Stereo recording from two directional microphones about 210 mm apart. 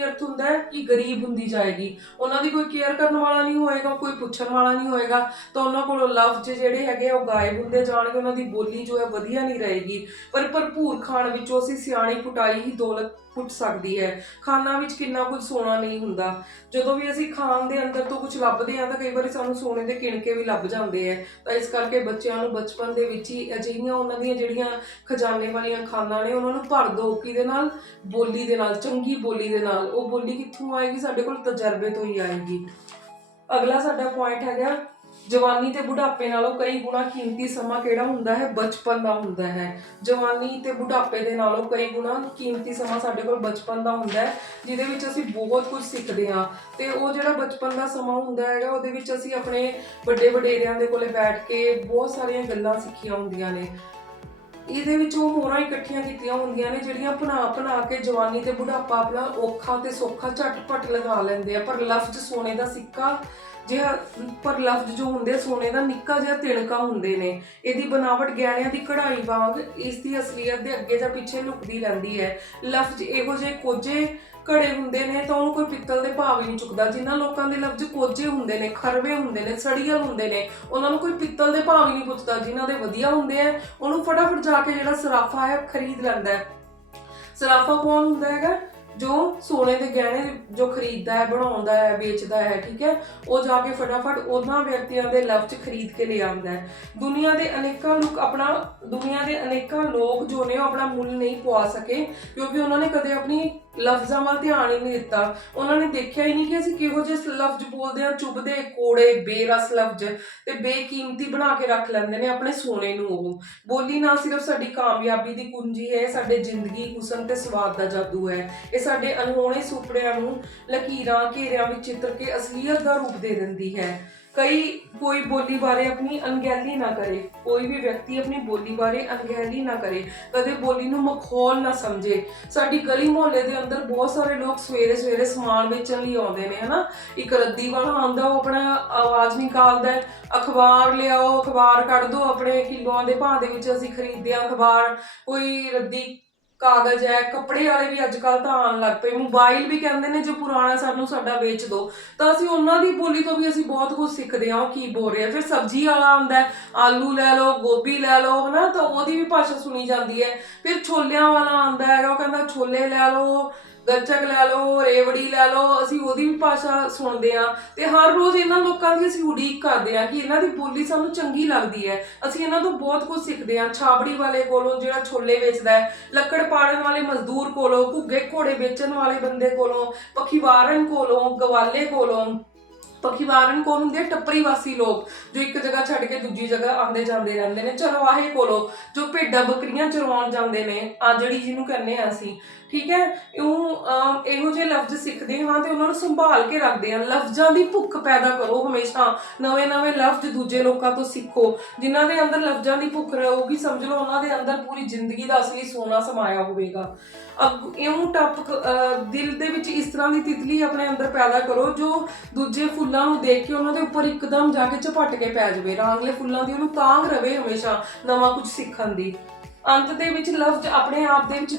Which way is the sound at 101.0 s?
15° right (ahead or behind).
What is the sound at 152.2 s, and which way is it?
A woman's voice, 15° right (ahead or behind).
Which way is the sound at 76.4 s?
15° right (ahead or behind).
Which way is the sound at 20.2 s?
15° right (ahead or behind).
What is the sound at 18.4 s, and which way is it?
Speech, 15° right (ahead or behind).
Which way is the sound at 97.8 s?
15° right (ahead or behind).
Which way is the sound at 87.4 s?
15° right (ahead or behind).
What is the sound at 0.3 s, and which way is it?
A woman's voice, 20° right (ahead or behind).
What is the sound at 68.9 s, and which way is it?
Speech, 15° right (ahead or behind).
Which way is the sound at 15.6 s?
15° right (ahead or behind).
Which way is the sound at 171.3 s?
15° right (ahead or behind).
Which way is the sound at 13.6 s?
15° right (ahead or behind).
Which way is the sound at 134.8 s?
15° right (ahead or behind).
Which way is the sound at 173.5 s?
15° right (ahead or behind).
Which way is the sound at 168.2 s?
15° right (ahead or behind).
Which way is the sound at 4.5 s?
15° right (ahead or behind).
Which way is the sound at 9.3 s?
15° right (ahead or behind).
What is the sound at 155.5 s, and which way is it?
Speech, 15° right (ahead or behind).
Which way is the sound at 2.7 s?
15° right (ahead or behind).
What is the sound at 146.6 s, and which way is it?
A woman's voice, 15° right (ahead or behind).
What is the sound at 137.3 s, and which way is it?
A woman's voice, 15° right (ahead or behind).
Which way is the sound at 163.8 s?
15° right (ahead or behind).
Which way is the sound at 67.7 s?
10° right (ahead or behind).